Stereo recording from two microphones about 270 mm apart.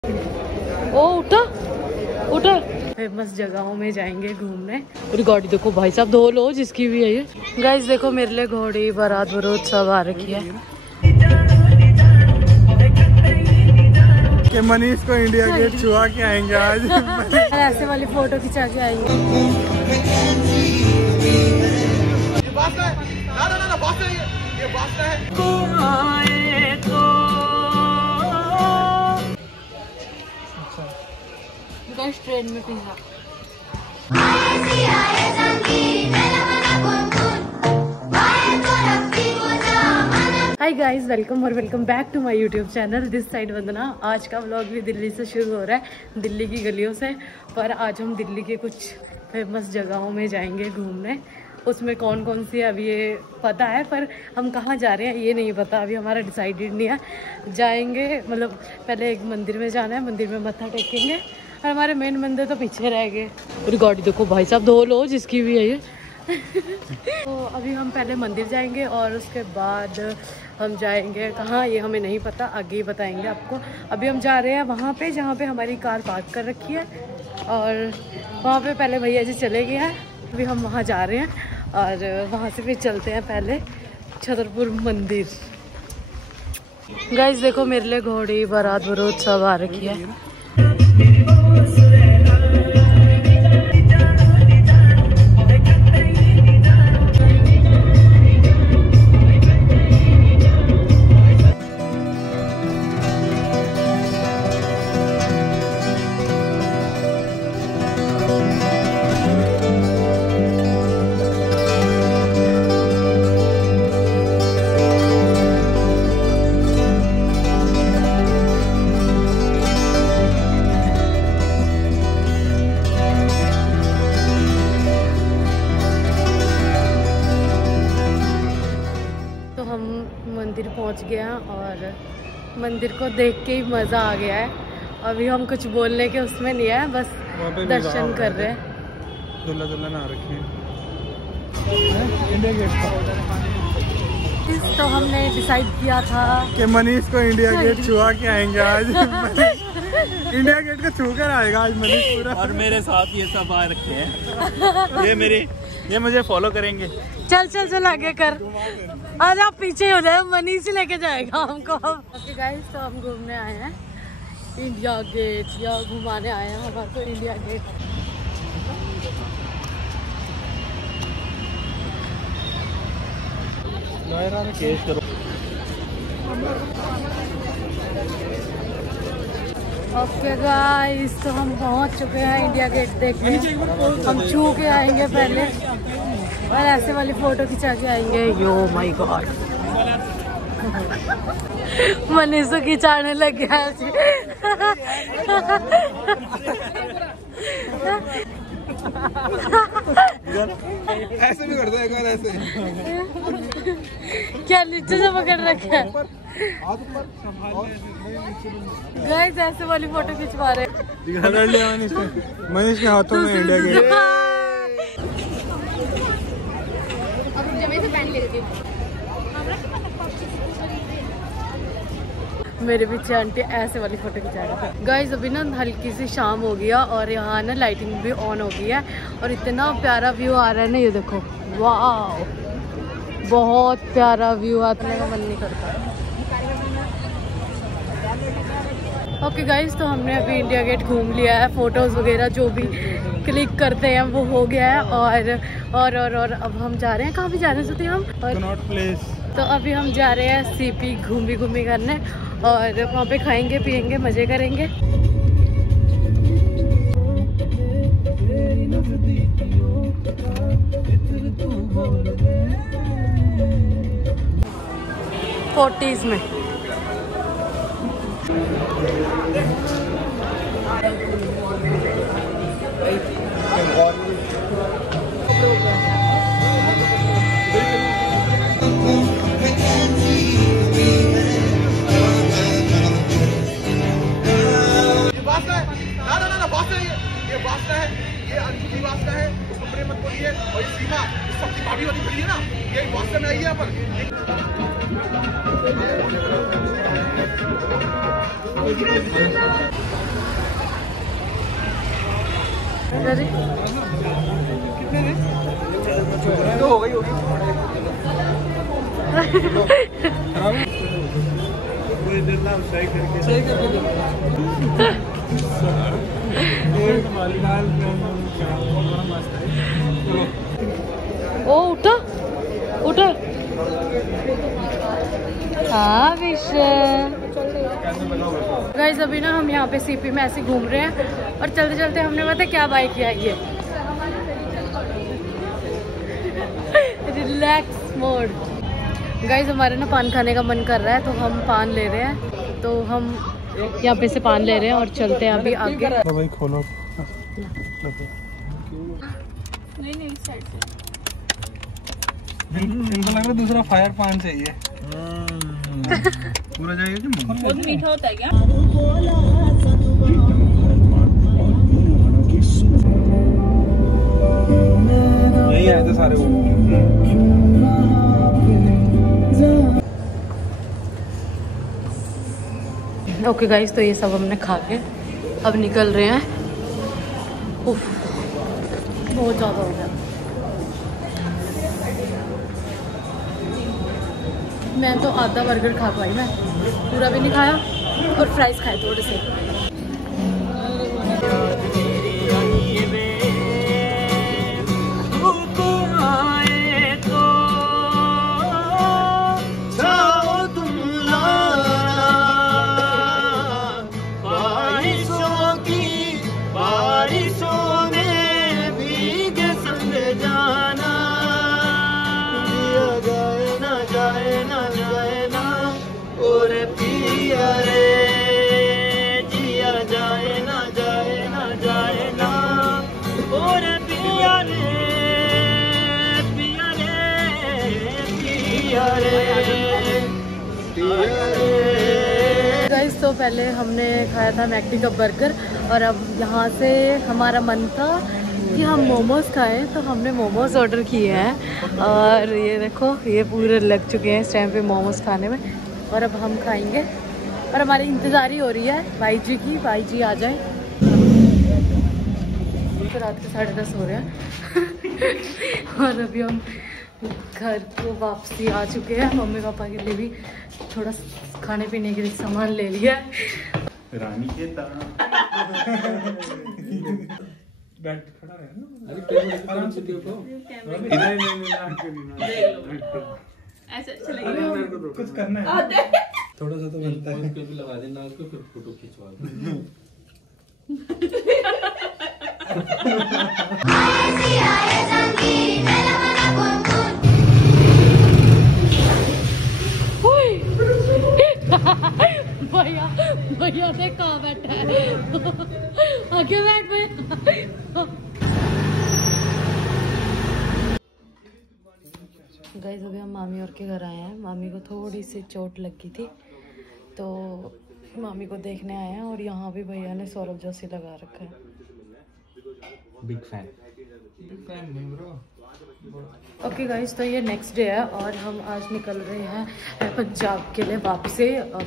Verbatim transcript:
ओ उठा उठा। फेमस जगहों में जाएंगे घूमने। और गाड़ी देखो भाई साहब, धो लो जिसकी भी है ये। गाइस देखो मेरे लिए घोड़ी बारात बरूद सब आ रखी है। कि मनीष को इंडिया गेट छुआ के आएंगे आज। ऐसे वाली फोटो खिंचा के आएंगे। ट्रेन में पिज्जा। हाय गाइस, वेलकम और welcome back to my YouTube channel. This side वंदना। आज का व्लॉग भी दिल्ली से शुरू हो रहा है, दिल्ली की गलियों से। पर आज हम दिल्ली के कुछ फेमस जगहों में जाएंगे घूमने। उसमें कौन कौन सी अभी ये पता है, पर हम कहाँ जा रहे हैं ये नहीं पता, अभी हमारा डिसाइडेड नहीं है। जाएंगे मतलब पहले एक मंदिर में जाना है, मंदिर में मत्था टेकेंगे। और हमारे मेन मंदिर तो पीछे रह गए। और गाड़ी देखो भाई साहब, धो लो जिसकी भी है ये। तो अभी हम पहले मंदिर जाएंगे और उसके बाद हम जाएंगे कहाँ ये हमें नहीं पता, आगे ही बताएंगे आपको। अभी हम जा रहे हैं वहाँ पे जहाँ पे हमारी कार पार्क कर रखी है, और वहाँ पे पहले भैया जी चले गए हैं। अभी हम वहाँ जा रहे हैं और वहाँ से फिर चलते हैं पहले छतरपुर मंदिर। गाइस देखो मेरे लिए घोड़ी बारात बरूद सब आ रखी है। मंदिर पहुंच गया और मंदिर को देख के ही मज़ा आ गया है। अभी हम कुछ बोलने के उसमें नहीं है, बस दर्शन कर रहे हैं। दुल्हा दुल्हन आ रखे हैं इंडिया गेट पर। तो हमने डिसाइड किया था कि मनीष को इंडिया गेट छुआ के आएंगे आज। इंडिया गेट को छू कर आएगा आज मनीष पूरा। और मेरे साथ ये सब आ रखे हैं। ये मेरे ये मुझे फॉलो करेंगे। चल चल चल आगे कर, आज आप पीछे हो जाए, मनीष ही लेके जाएगा हमको। ओके गाइस, तो हम घूमने आए हैं इंडिया गेट, या घुमाने आए हैं हमारे को इंडिया गेट। ओके गाइस, तो हम पहुंच चुके हैं इंडिया गेट देखने। हम छू के आएंगे पहले और ऐसे वाली फोटो खिंचा के आएंगे। यो माय गॉड, मनीष तो खिंचाने लग गया। ऐसे भी कर दो एक बार, ऐसे क्या नीचे से पकड़ रखा है। गाइस ऐसे वाली फोटो खिंचवा रहे हैं मनीष के हाथों में इंडिया गेट। मेरे पीछे आंटी ऐसे वाली फोटो खिंचा रहे थे। गाइस अभी ना हल्की सी शाम हो गया और यहाँ ना लाइटिंग भी ऑन हो गई है और इतना प्यारा व्यू आ रहा है ना, ये देखो वाह, बहुत प्यारा व्यू आने का मन नहीं करता। ओके गाइस, तो हमने अभी इंडिया गेट घूम लिया है, फोटोज़ वगैरह जो भी क्लिक करते हैं वो हो गया है। और और और, और अब हम जा रहे हैं, कहाँ भी जा रहे हैं हम, कनॉट प्लेस। तो अभी हम जा रहे हैं सीपी घूमी घूमी करने और वहाँ पे खाएंगे पियेंगे मज़े करेंगे। फोर्टीज में। तो हो गई होगी सही करके सही करके ओ उठा उठा। हाँ गाइस अभी ना हम यहाँ पे सीपी में ऐसे घूम रहे हैं और चलते चलते हमने पता क्या बाय किया, ये रिलैक्स मोड। गाइस हमारे ना पान खाने का मन कर रहा है तो हम पान ले रहे हैं, तो हम यहाँ पे से पान ले रहे हैं और चलते हैं अभी आगे। तो भाई खोलो नहीं नहीं इस साइड से। इनको लग रहा है दूसरा फायर पान चाहिए। पूरा जाएगा कि बहुत मीठा होता है क्या? नहीं आए थे सारे वो। ओके गाइस तो ये सब हमने खा के अब निकल रहे हैं। उफ बहुत ज़्यादा हो गया। मैं तो आधा बर्गर खा पाई, मैं पूरा भी नहीं खाया और फ्राइज खाए थोड़े से। गाइस तो पहले हमने खाया था मैकडी का बर्गर और अब यहाँ से हमारा मन था कि हम मोमोज खाएं, तो हमने मोमोज ऑर्डर किए हैं और ये देखो ये पूरे लग चुके हैं इस टाइम पे मोमोज खाने में। और अब हम खाएंगे और हमारी इंतज़ार ही हो रही है भाई जी की, भाई जी आ जाए। तो रात के साढ़े दस हो रहे हैं और अभी हम घर को वापसी आ चुके हैं। मम्मी पापा के लिए भी थोड़ा खाने पीने के लिए सामान ले लिया है। रानी के बैठ खड़ा है ना, आराम से देखो। ऐसे चलेगा कुछ करना है थोड़ा सा तो बनता है। भी लगा देना उसको, फिर फोटो खिंचवा दो। भैया भैया देख कहाँ बैठा है, आगे बैठ भैया। गाइस अभी हम मामी और के घर आए हैं। मामी को थोड़ी सी चोट लगी थी तो मामी को देखने आए हैं और यहाँ भी भैया ने सौरभ जोशी लगा रखा है। बिग फैन बिग फैन नहीं ब्रो। ओके गाइस तो ये नेक्स्ट डे है और हम आज निकल रहे हैं पंजाब के लिए वापस से।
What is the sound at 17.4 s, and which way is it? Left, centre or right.
A woman's voice, centre.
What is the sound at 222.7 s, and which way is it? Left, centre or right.
Speech, centre.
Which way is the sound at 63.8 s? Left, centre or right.
Centre.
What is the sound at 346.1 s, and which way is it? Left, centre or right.
Speech, left.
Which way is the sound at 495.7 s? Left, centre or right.
Centre.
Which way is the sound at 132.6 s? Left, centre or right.
Centre.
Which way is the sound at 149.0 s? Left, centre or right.
Centre.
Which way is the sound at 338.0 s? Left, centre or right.
Centre.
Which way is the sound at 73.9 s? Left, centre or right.
Centre.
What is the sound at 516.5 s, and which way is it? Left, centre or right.
Speech, centre.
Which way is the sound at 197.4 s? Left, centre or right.
Centre.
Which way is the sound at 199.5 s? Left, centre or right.
Centre.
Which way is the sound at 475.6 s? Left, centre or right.
Right.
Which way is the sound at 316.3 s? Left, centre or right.
Centre.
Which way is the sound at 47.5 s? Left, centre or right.
Centre.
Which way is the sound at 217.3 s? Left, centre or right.
Left.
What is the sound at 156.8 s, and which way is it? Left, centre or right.
Speech, centre.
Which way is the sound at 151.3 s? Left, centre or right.
Centre.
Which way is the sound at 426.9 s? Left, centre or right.
Centre.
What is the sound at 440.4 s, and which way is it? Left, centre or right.
A woman's voice, centre.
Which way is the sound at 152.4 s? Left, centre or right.
Centre.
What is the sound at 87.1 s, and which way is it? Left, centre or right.
Speech, centre.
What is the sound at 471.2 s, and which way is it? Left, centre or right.
Speech, right.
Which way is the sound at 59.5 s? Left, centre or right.
Centre.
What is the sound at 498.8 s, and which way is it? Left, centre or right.
Vehicle, centre.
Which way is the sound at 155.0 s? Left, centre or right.
Right.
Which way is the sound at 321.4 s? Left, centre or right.
Centre.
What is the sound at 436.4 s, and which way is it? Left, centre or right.
A woman's voice, centre.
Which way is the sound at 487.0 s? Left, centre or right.
Centre.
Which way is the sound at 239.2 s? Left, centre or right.
Centre.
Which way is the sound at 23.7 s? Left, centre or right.
Centre.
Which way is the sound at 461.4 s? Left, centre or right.
Centre.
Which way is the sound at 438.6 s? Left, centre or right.
Centre.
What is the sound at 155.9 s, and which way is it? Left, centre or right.
Speech, centre.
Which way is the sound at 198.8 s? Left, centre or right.
Centre.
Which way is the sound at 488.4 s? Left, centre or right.
Centre.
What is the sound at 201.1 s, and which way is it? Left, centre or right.
Speech, left.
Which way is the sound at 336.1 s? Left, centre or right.
Centre.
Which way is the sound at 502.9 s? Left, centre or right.
Centre.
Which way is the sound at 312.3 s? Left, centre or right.
Left.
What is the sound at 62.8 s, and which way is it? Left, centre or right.
Speech, centre.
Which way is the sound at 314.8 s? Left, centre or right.
Centre.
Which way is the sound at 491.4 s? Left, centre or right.
Right.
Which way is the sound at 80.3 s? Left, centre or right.
Centre.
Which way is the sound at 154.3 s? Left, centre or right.
Centre.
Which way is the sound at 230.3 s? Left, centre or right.
Centre.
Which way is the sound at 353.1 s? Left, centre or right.
Left.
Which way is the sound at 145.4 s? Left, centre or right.
Centre.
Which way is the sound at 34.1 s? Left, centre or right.
Centre.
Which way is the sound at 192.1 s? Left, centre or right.
Centre.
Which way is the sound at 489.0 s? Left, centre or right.
Left.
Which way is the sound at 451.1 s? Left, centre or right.
Centre.